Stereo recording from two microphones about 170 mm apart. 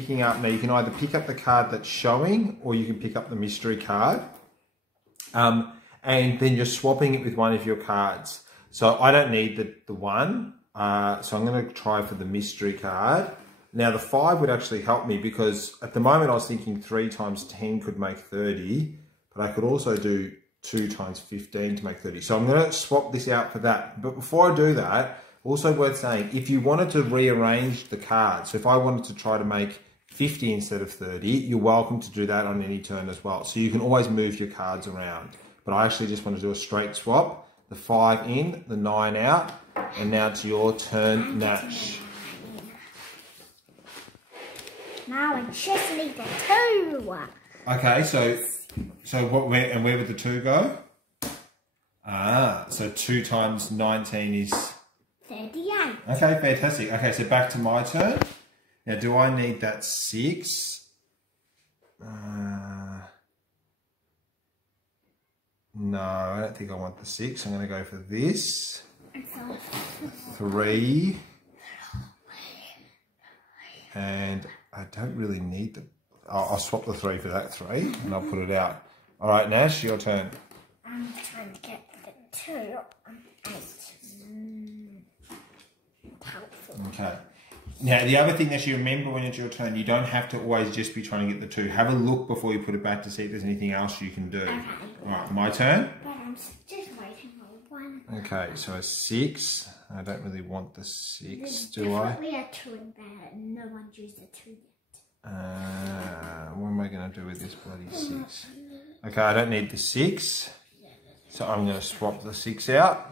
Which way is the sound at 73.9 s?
20° right (ahead or behind).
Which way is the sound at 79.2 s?
30° right (ahead or behind).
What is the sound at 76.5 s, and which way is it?
Speech, 20° right (ahead or behind).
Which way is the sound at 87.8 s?
50° right (ahead or behind).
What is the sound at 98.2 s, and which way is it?
Speech, 10° right (ahead or behind).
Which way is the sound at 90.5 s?
50° right (ahead or behind).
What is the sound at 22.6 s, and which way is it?
Speech, 20° right (ahead or behind).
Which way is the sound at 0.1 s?
20° right (ahead or behind).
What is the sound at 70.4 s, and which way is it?
Speech, 20° right (ahead or behind).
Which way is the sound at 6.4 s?
15° right (ahead or behind).